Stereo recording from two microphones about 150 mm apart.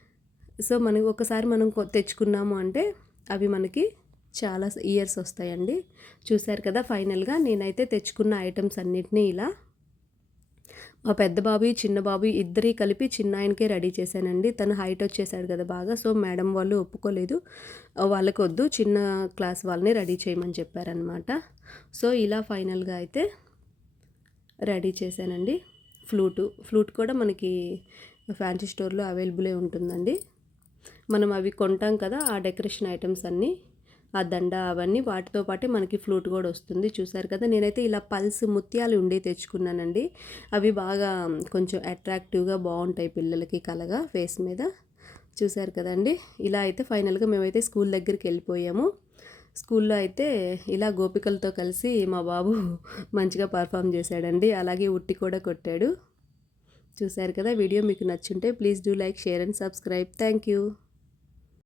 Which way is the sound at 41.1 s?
15° left (ahead or behind).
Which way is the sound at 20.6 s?
10° left (ahead or behind).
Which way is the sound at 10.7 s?
15° left (ahead or behind).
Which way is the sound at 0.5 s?
15° left (ahead or behind).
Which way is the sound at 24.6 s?
10° left (ahead or behind).